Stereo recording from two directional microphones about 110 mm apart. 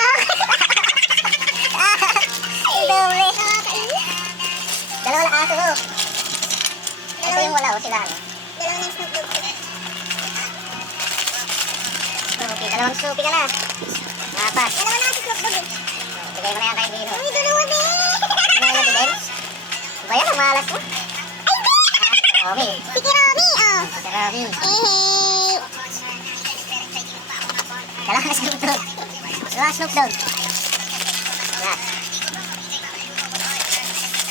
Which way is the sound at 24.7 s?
45° left (ahead or behind).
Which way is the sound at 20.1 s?
10° left (ahead or behind).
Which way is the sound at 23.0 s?
30° left (ahead or behind).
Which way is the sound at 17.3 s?
20° left (ahead or behind).